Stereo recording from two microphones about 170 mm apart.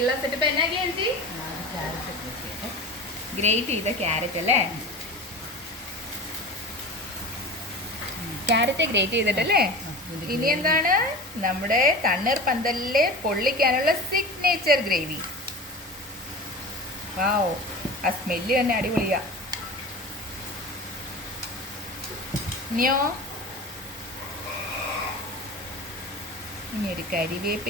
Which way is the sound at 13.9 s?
60° right (ahead or behind).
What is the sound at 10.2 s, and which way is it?
A woman's voice, 55° right (ahead or behind).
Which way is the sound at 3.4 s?
40° right (ahead or behind).